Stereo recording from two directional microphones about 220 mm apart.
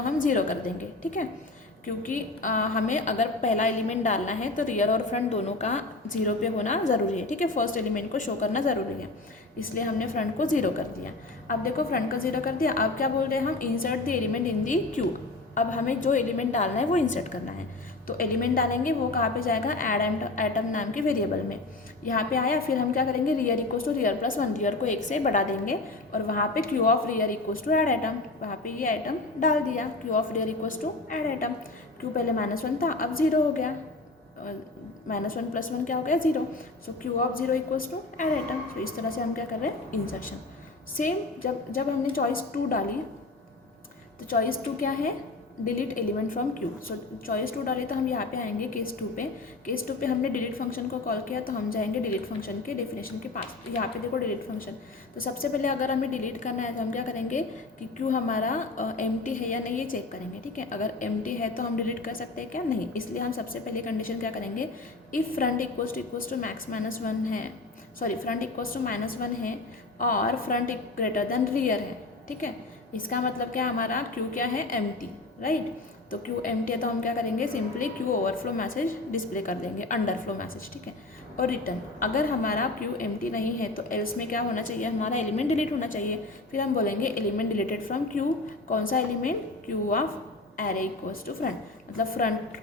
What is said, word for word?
हम ज़ीरो कर देंगे, ठीक है, क्योंकि आ, हमें अगर पहला एलिमेंट डालना है तो रियर और फ्रंट दोनों का जीरो पे होना ज़रूरी है, ठीक है, फर्स्ट एलिमेंट को शो करना ज़रूरी है, इसलिए हमने फ्रंट को ज़ीरो कर दिया। अब देखो फ्रंट को ज़ीरो कर दिया, अब क्या बोल रहे हैं हम, insert the element in the Q. अब हमें जो एलिमेंट डालना है वो इंसर्ट करना है, तो एलिमेंट डालेंगे वो कहाँ पे जाएगा, ऐड एटम नाम के वेरिएबल में, यहाँ पे आया। फिर हम क्या करेंगे, rear equals to rear plus one, rear को एक से बढ़ा देंगे और वहाँ पे Q of rear equals to add atom, वहाँ पे ये एटम डाल दिया, Q of rear equals to add atom. Q पहले माइनस वन था, अब जीरो हो गया, माइनस वन प्लस वन क्या हो गया, zero, so Q of zero equals to add atom. तो इस तरह से हम क्या कर रहे हैं, इंसर्शन। सेम जब जब हमने चॉइस टू डाली तो चॉइस टू क्या है, delete element from Q. So choice to डाली तो हम यहाँ पे आएंगे केस टू पे, केस टू पे हमने डिलीट फंक्शन को कॉल किया तो हम जाएंगे डिलीट फंक्शन के डेफिनेशन के पास। तो यहाँ पे देखो डिलीट फंक्शन, तो सबसे पहले अगर हमें डिलीट करना है तो हम क्या करेंगे कि क्यू हमारा एम्प्टी है या नहीं ये चेक करेंगे, ठीक है। अगर एम्प्टी है तो हम डिलीट कर सकते हैं क्या, नहीं, इसलिए हम सबसे पहले कंडीशन क्या करेंगे, if front equals two equals to max minus one है, sorry front equals to minus one है और फ्रंट ग्रेटर देन रियर है, ठीक है, इसका मतलब क्या, हमारा क्यू क्या है, एम्प्टी, राइट। तो क्यू एम्प्टी है तो हम क्या करेंगे, simply Q overflow message display कर देंगे, अंडरफ्लो मैसेज, ठीक है, और रिटर्न। अगर हमारा क्यू एम्प्टी नहीं है तो एल्स में क्या होना चाहिए, हमारा एलिमेंट डिलीट होना चाहिए। फिर हम बोलेंगे एलिमेंट डिलीटेड फ्रॉम क्यू, कौन सा element, Q of array equals to front, मतलब फ्रंट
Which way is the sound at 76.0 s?
40° left (ahead or behind).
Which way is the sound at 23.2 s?
40° left (ahead or behind).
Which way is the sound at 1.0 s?
35° left (ahead or behind).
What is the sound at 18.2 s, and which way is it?
A woman's voice, 40° left (ahead or behind).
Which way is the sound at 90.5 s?
40° left (ahead or behind).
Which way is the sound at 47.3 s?
40° left (ahead or behind).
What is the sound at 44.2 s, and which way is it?
A woman's voice, 40° left (ahead or behind).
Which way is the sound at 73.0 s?
35° left (ahead or behind).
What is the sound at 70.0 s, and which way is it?
A woman's voice, 40° left (ahead or behind).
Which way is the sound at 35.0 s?
40° left (ahead or behind).